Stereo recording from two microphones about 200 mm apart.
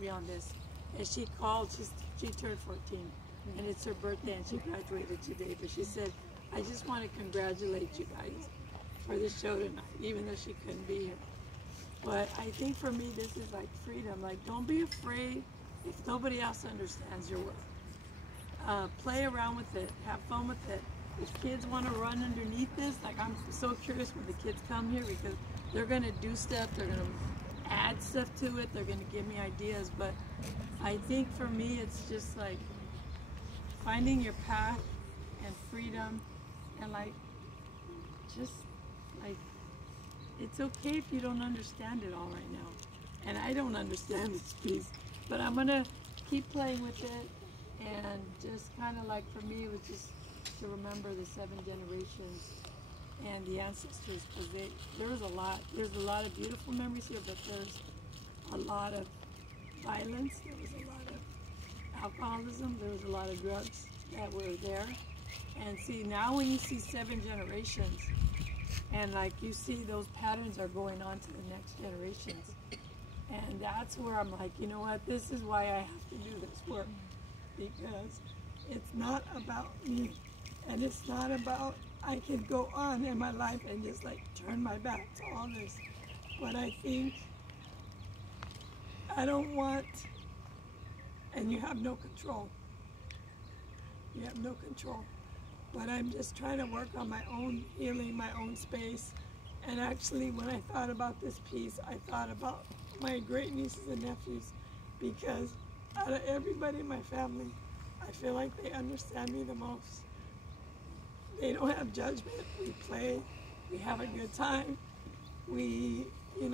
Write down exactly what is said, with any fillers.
on this, and she called, she's, she turned fourteen, and it's her birthday, and she graduated today, but she said, I just want to congratulate you guys for the show tonight, even though she couldn't be here. But I think for me, this is like freedom. Like, don't be afraid if nobody else understands your work. Uh, play around with it, have fun with it. If kids want to run underneath this, like I'm so curious when the kids come here because they're going to do stuff, they're going to add stuff to it, they're going to give me ideas. But I think for me, it's just like finding your path and freedom, and like just like it's okay if you don't understand it all right now. And I don't understand this piece, but I'm going to keep playing with it. And just kind of like for me, it was just to remember the seven generations and the ancestors, because they there's a lot there's a lot of beautiful memories here, but there's a lot of violence, there was a lot of alcoholism, there was a lot of drugs that were there. And see, now when you see seven generations and like you see those patterns are going on to the next generations, and that's where I'm like, you know what, this is why I have to do this work, because it's not about me. And it's not about, I can go on in my life and just like turn my back to all this. But I think I don't want, and you have no control. You have no control. But I'm just trying to work on my own healing, my own space. And actually when I thought about this piece, I thought about my great nieces and nephews, because out of everybody in my family, I feel like they understand me the most. They don't have judgment. We play. We have a good time. We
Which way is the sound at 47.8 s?
10° right (ahead or behind).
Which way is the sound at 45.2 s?
15° right (ahead or behind).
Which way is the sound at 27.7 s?
10° right (ahead or behind).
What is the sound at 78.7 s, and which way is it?
Speech, 15° right (ahead or behind).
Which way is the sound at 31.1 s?
75° right (ahead or behind).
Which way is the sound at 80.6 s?
30° right (ahead or behind).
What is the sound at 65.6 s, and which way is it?
A woman's voice, 10° right (ahead or behind).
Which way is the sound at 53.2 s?
20° right (ahead or behind).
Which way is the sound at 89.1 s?
10° right (ahead or behind).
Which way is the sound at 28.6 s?
10° right (ahead or behind).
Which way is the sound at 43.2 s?
5° right (ahead or behind).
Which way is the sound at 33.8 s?
5° right (ahead or behind).